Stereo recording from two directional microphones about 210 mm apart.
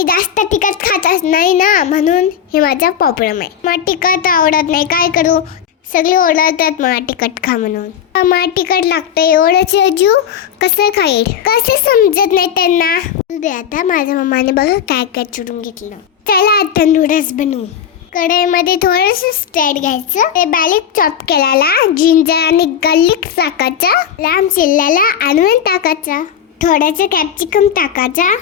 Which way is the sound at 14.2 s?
45° left (ahead or behind).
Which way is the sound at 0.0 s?
45° left (ahead or behind).